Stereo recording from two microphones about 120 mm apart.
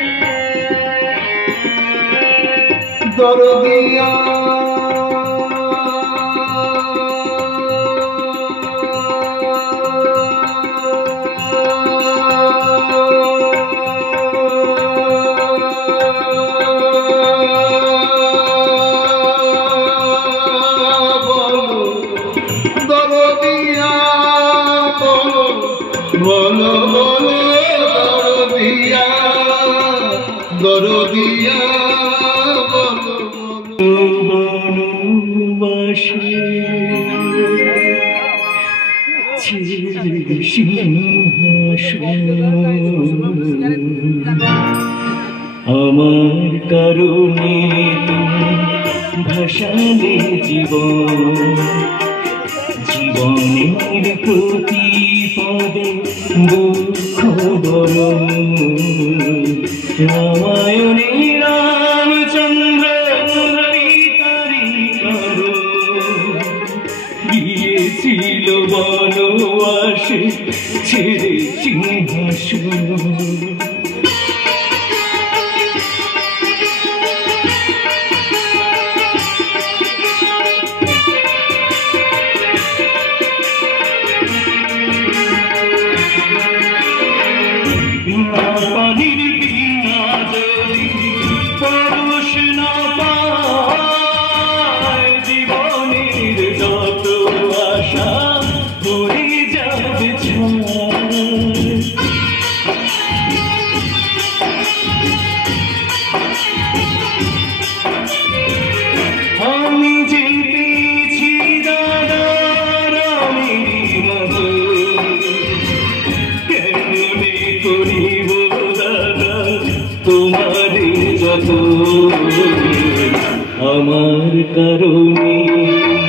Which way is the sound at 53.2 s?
25° left (ahead or behind).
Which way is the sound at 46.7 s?
25° left (ahead or behind).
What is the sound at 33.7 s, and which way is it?
Music, 30° left (ahead or behind).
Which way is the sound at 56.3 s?
25° left (ahead or behind).